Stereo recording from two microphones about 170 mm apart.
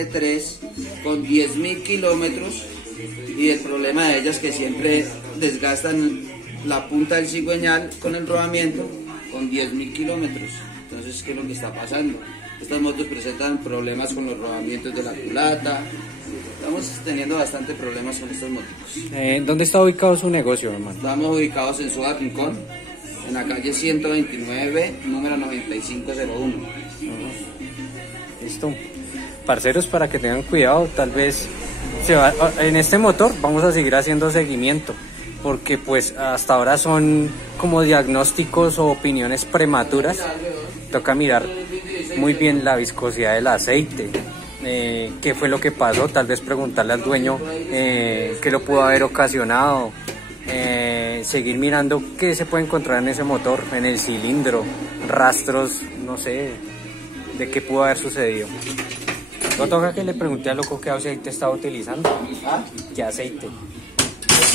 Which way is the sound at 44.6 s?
25° left (ahead or behind).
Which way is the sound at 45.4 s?
15° left (ahead or behind).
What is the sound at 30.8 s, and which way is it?
Speech, 20° left (ahead or behind).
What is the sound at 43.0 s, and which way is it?
Speech, 10° left (ahead or behind).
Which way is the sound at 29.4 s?
25° left (ahead or behind).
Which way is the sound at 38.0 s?
20° left (ahead or behind).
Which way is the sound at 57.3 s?
15° left (ahead or behind).